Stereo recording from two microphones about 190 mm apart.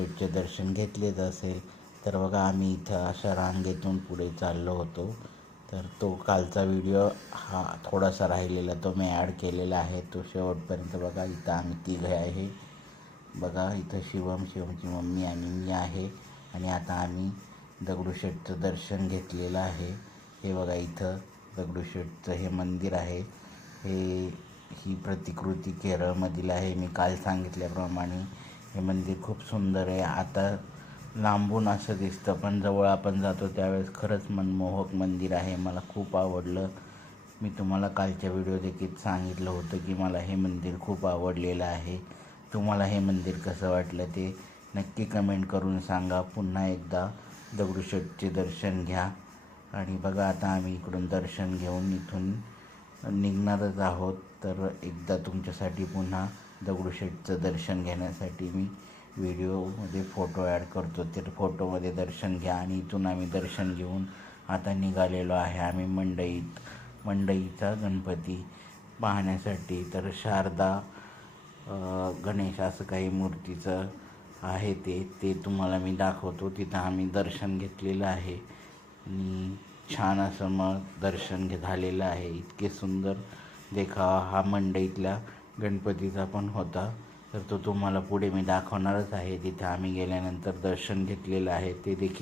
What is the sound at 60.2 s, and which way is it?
A man's voice, 15° left (ahead or behind).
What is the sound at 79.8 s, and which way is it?
Speech, 5° left (ahead or behind).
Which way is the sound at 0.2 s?
30° left (ahead or behind).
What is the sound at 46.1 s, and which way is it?
A man's voice, 10° left (ahead or behind).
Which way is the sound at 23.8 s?
15° left (ahead or behind).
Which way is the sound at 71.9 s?
10° left (ahead or behind).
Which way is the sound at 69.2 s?
10° left (ahead or behind).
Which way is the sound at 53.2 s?
15° left (ahead or behind).